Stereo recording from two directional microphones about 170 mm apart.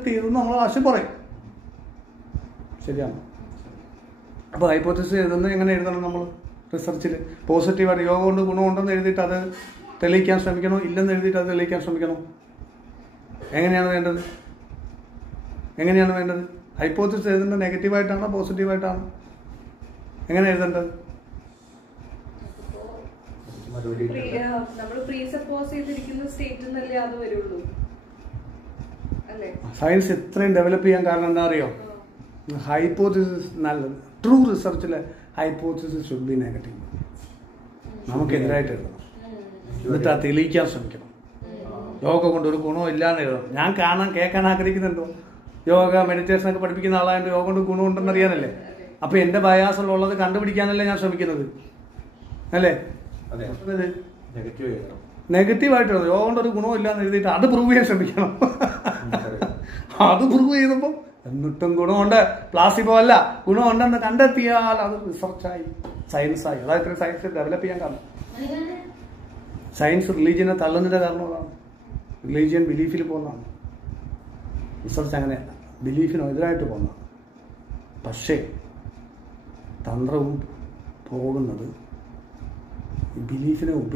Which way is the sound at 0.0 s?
15° right (ahead or behind).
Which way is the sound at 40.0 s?
10° right (ahead or behind).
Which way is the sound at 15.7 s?
10° right (ahead or behind).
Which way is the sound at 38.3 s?
10° right (ahead or behind).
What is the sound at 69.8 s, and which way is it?
A man's voice, 10° right (ahead or behind).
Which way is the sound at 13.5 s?
10° right (ahead or behind).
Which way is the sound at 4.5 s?
10° right (ahead or behind).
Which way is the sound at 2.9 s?
15° right (ahead or behind).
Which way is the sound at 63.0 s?
5° right (ahead or behind).